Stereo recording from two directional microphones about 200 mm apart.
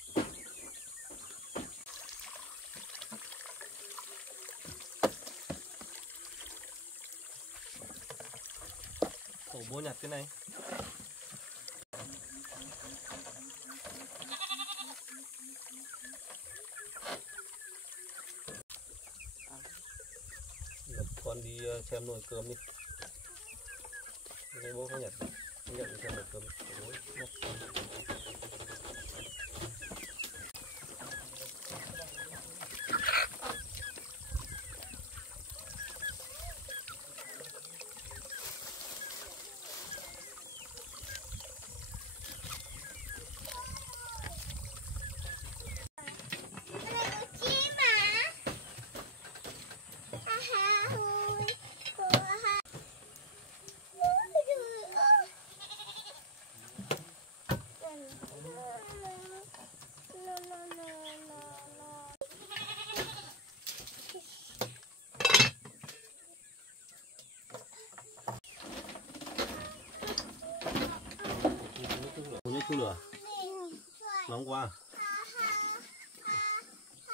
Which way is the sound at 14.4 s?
30° right (ahead or behind).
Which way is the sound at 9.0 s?
5° left (ahead or behind).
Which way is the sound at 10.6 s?
10° right (ahead or behind).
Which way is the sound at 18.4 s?
10° left (ahead or behind).